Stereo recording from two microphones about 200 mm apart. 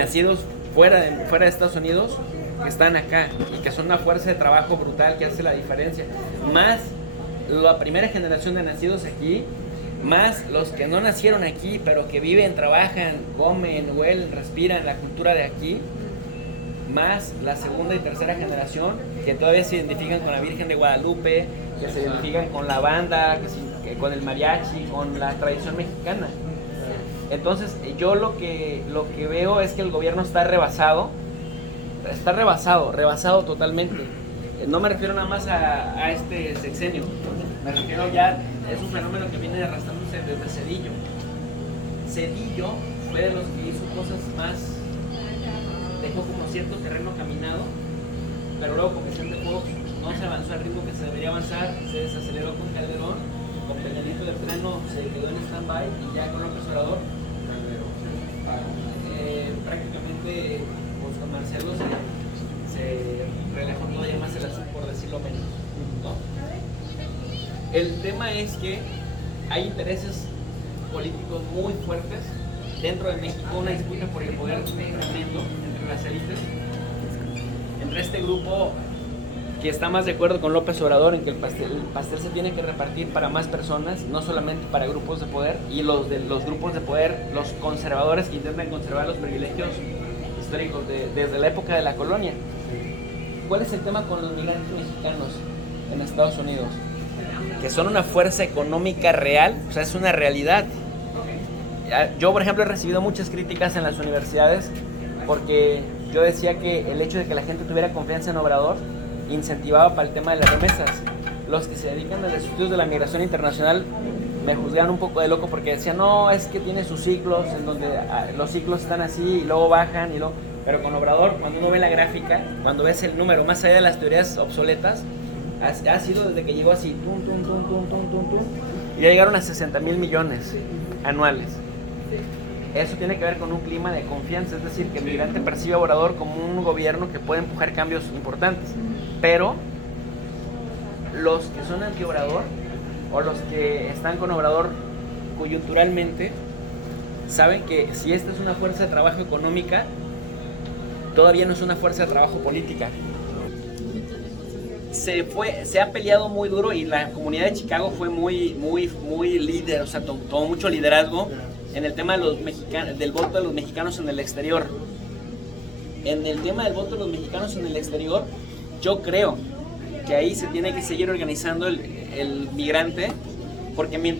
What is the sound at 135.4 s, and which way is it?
A man's voice, 20° right (ahead or behind).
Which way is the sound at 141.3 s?
15° right (ahead or behind).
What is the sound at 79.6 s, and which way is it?
A man's voice, 5° right (ahead or behind).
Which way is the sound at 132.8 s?
15° right (ahead or behind).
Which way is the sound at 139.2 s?
10° right (ahead or behind).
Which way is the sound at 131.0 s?
20° right (ahead or behind).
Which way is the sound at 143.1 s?
15° right (ahead or behind).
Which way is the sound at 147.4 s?
60° right (ahead or behind).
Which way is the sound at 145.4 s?
35° right (ahead or behind).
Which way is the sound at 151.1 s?
65° right (ahead or behind).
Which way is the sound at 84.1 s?
20° right (ahead or behind).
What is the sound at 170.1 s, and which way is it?
Speech, centre (ahead or behind).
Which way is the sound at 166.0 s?
30° right (ahead or behind).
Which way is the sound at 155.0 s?
Centre (ahead or behind).